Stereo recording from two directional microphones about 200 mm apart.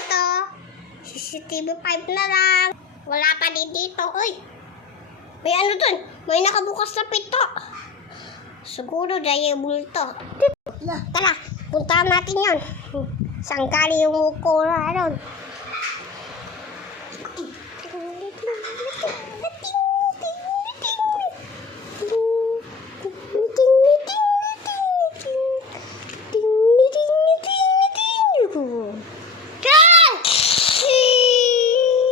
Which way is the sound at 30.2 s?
30° left (ahead or behind).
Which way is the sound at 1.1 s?
50° left (ahead or behind).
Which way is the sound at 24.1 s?
15° left (ahead or behind).